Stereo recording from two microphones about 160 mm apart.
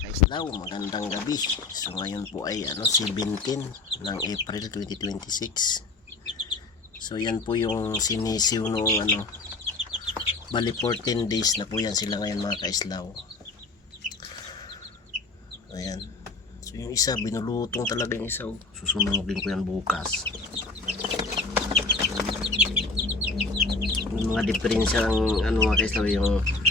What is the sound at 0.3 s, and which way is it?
Speech, 35° left (ahead or behind).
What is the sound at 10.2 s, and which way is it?
Speech, 25° left (ahead or behind).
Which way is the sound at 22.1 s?
5° right (ahead or behind).